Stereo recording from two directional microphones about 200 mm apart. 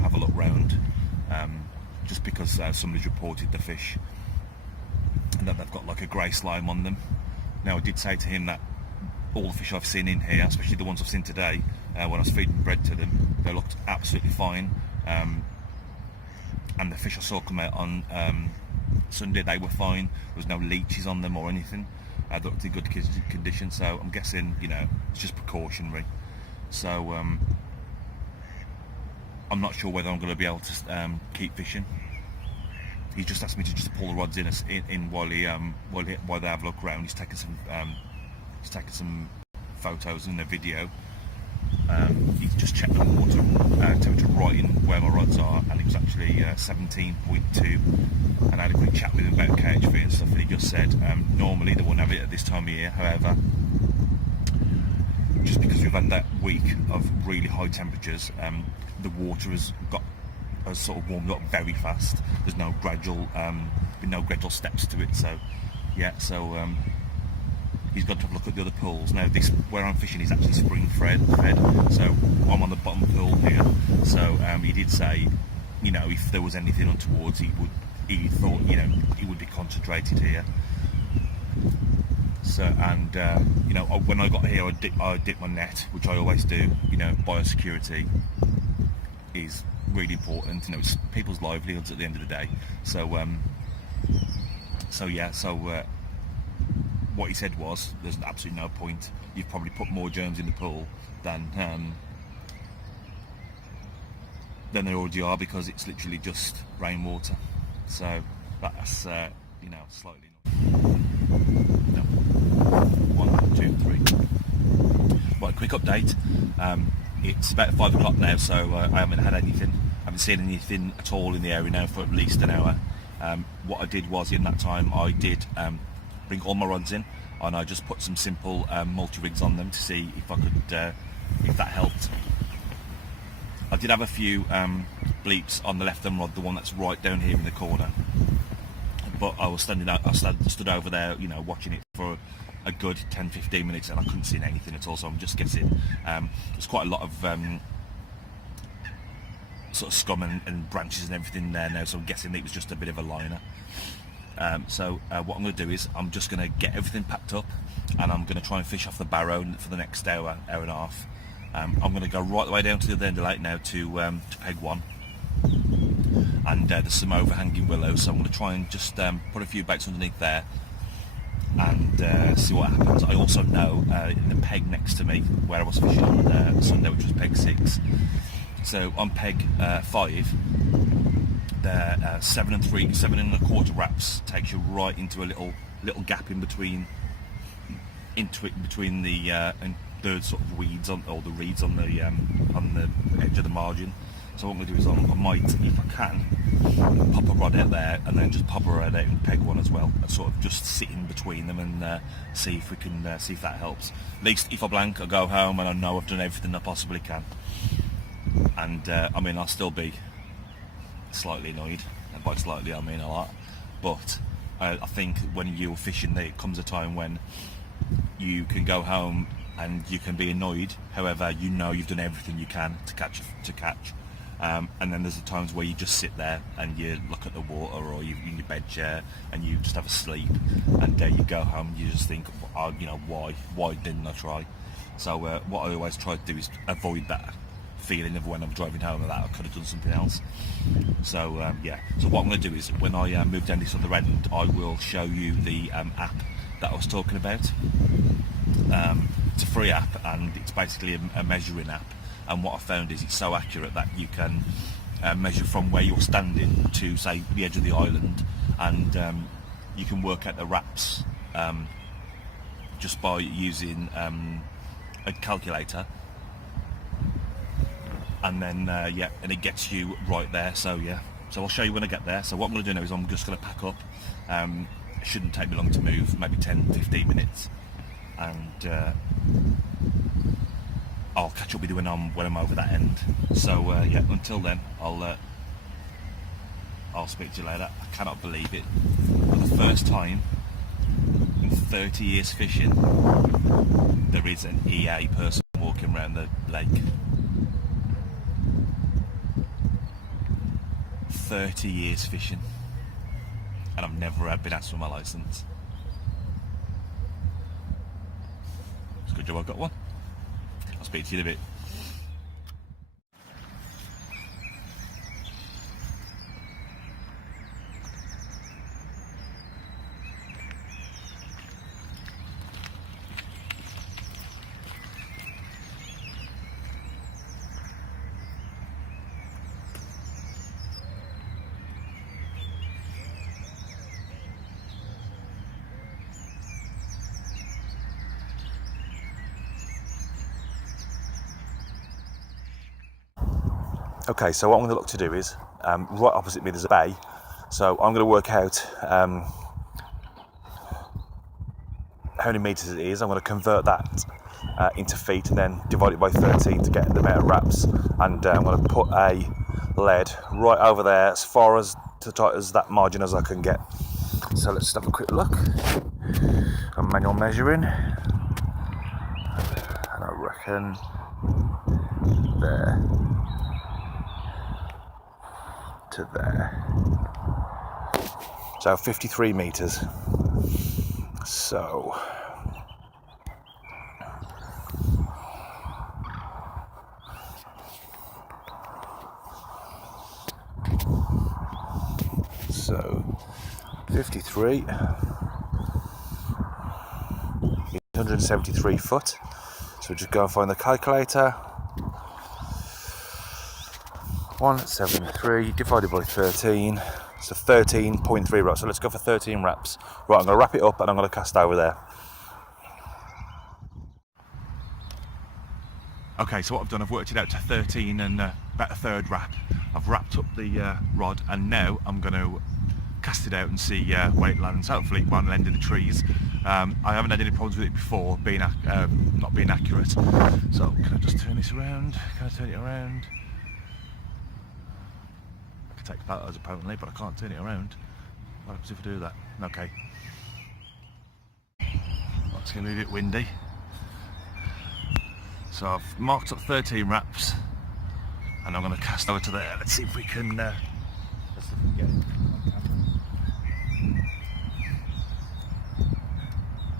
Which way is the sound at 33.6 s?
5° right (ahead or behind).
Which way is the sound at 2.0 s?
15° right (ahead or behind).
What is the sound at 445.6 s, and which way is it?
Speech, 5° right (ahead or behind).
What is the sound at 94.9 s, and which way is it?
Speech, 10° right (ahead or behind).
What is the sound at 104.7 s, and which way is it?
Speech, 15° right (ahead or behind).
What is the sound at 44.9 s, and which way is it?
Speech, 10° right (ahead or behind).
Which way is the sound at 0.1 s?
10° right (ahead or behind).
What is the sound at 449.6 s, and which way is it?
Speech, 15° left (ahead or behind).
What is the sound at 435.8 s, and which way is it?
Speech, 10° right (ahead or behind).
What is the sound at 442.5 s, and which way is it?
Speech, centre (ahead or behind).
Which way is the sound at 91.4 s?
10° right (ahead or behind).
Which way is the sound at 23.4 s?
15° right (ahead or behind).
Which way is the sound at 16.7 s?
15° right (ahead or behind).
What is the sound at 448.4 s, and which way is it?
Speech, centre (ahead or behind).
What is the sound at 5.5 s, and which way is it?
Speech, 15° right (ahead or behind).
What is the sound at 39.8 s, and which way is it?
Speech, 15° right (ahead or behind).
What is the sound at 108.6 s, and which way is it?
Speech, 10° right (ahead or behind).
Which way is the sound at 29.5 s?
15° right (ahead or behind).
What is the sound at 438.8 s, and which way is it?
Speech, 5° right (ahead or behind).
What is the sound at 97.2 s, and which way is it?
Speech, 15° right (ahead or behind).